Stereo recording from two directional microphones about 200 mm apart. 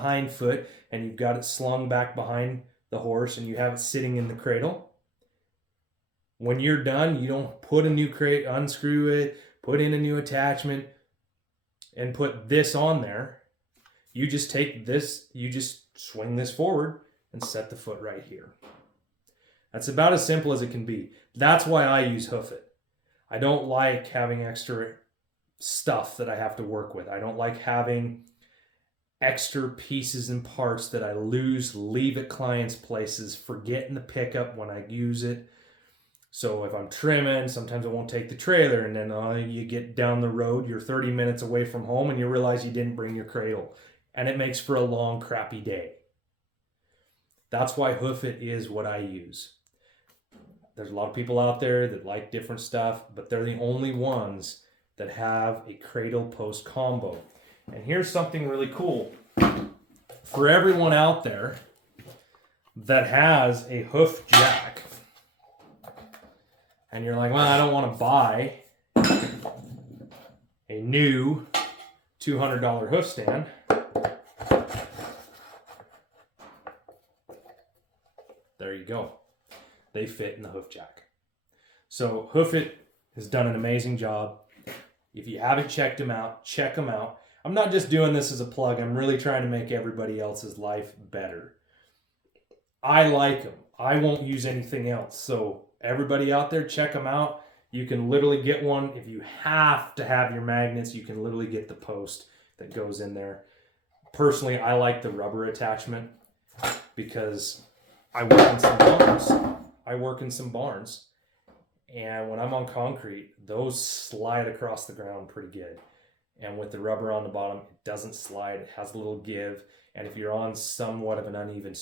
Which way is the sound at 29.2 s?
20° right (ahead or behind).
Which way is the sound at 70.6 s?
15° right (ahead or behind).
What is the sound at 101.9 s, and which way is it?
Speech, 25° right (ahead or behind).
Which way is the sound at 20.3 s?
20° right (ahead or behind).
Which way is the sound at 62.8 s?
20° right (ahead or behind).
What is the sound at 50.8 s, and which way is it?
Speech, 25° right (ahead or behind).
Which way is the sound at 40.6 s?
20° right (ahead or behind).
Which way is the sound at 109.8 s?
20° right (ahead or behind).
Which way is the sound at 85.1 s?
20° right (ahead or behind).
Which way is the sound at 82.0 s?
25° right (ahead or behind).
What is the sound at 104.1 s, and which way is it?
Speech, 20° right (ahead or behind).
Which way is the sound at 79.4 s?
25° right (ahead or behind).